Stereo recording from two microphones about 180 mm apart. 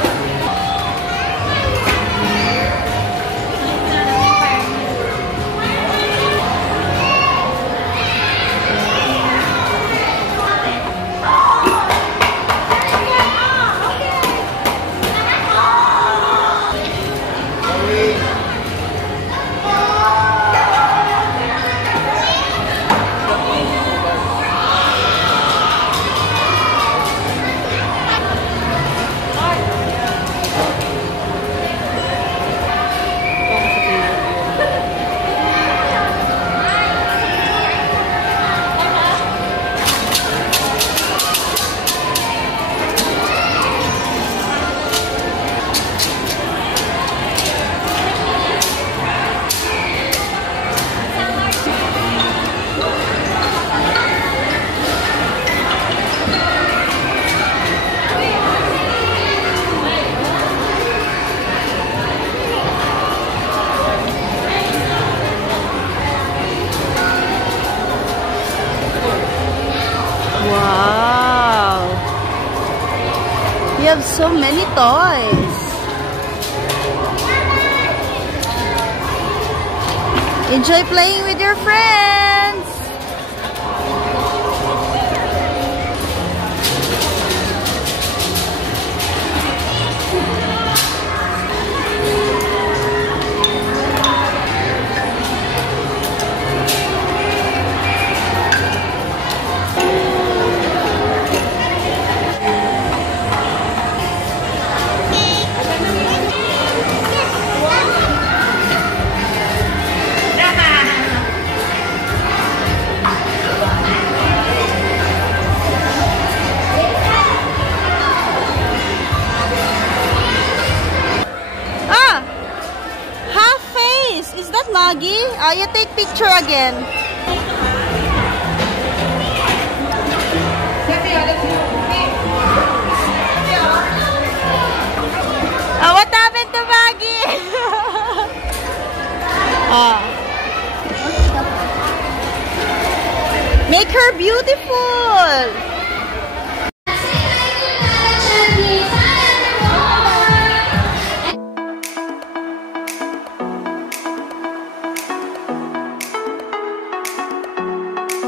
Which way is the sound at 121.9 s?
5° right (ahead or behind).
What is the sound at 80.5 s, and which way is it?
A woman's voice, 25° right (ahead or behind).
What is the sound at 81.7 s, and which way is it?
Child singing, 5° right (ahead or behind).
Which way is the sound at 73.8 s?
20° right (ahead or behind).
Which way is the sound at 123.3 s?
30° right (ahead or behind).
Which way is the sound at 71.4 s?
Centre (ahead or behind).